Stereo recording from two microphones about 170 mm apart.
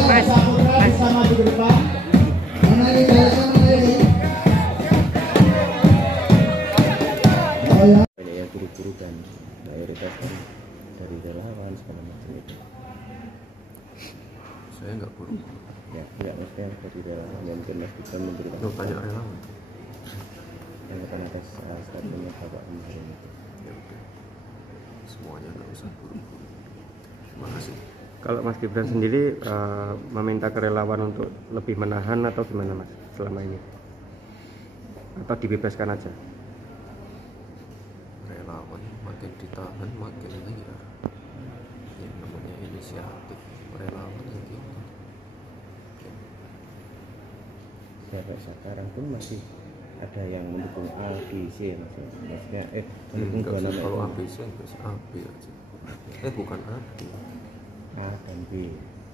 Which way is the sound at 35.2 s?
20° right (ahead or behind).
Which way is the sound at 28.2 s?
20° right (ahead or behind).